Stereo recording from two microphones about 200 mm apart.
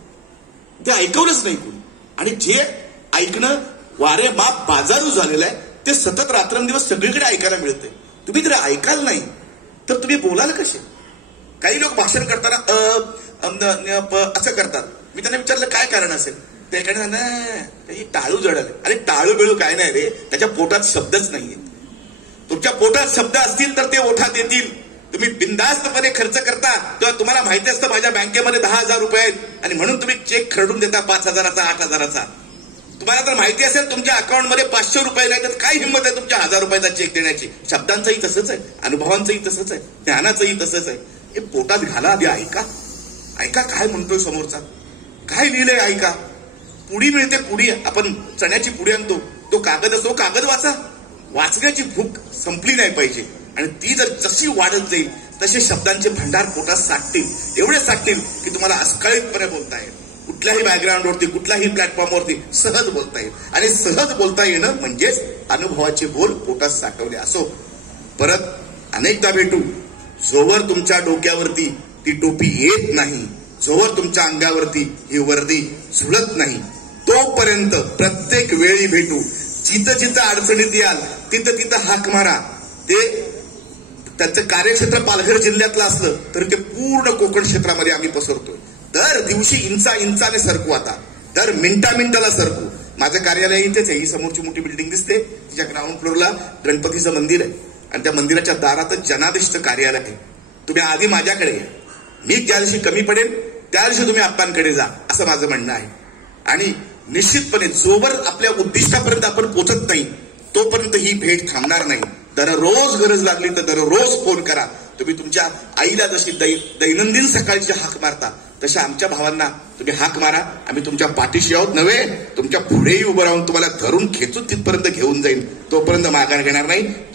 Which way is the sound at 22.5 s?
55° left (ahead or behind).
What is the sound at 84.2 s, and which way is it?
A man's voice, 50° left (ahead or behind).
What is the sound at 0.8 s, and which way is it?
A man's voice, 30° left (ahead or behind).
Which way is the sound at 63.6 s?
50° left (ahead or behind).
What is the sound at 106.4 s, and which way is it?
A man's voice, 50° left (ahead or behind).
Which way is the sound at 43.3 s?
50° left (ahead or behind).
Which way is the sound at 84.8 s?
50° left (ahead or behind).